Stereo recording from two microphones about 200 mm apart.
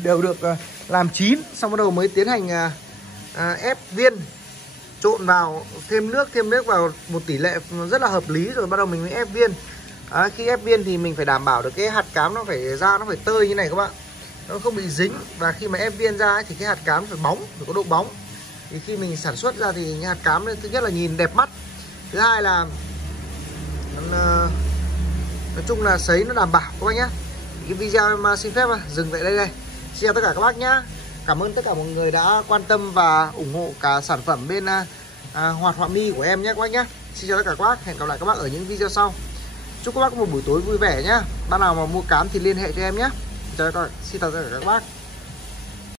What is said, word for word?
đều được làm chín, xong bắt đầu mới tiến hành à, ép viên, trộn vào, thêm nước thêm nước vào một tỷ lệ rất là hợp lý rồi bắt đầu mình mới ép viên. À, khi ép viên thì mình phải đảm bảo được cái hạt cám nó phải ra, nó phải tơi như này các bạn, nó không bị dính. Và khi mà ép viên ra ấy, thì cái hạt cám phải bóng, phải có độ bóng. Thì khi mình sản xuất ra thì cái hạt cám thứ nhất là nhìn đẹp mắt, thứ hai là nói chung là sấy nó đảm bảo các bác nhé. Cái video em xin phép dừng tại đây đây. Xin chào tất cả các bác nhé. Cảm ơn tất cả mọi người đã quan tâm và ủng hộ cả sản phẩm bên à, Hoạt Họa Mi của em nhé các bác nhé. Xin chào tất cả các bác, hẹn gặp lại các bác ở những video sau. Chúc các bác có một buổi tối vui vẻ nhé. Bác nào mà mua cám thì liên hệ cho em nhé. Chào các, xin chào tất cả các bác.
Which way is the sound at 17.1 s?
15° left (ahead or behind).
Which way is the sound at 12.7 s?
15° left (ahead or behind).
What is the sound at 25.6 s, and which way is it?
Speech, 20° left (ahead or behind).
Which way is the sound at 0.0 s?
5° left (ahead or behind).